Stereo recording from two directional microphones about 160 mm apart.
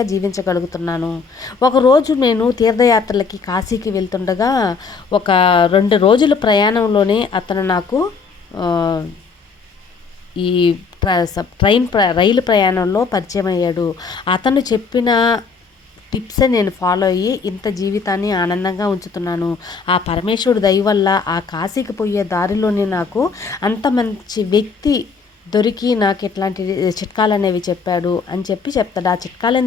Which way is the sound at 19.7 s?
35° left (ahead or behind).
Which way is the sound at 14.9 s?
25° left (ahead or behind).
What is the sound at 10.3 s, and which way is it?
A woman's voice, 30° left (ahead or behind).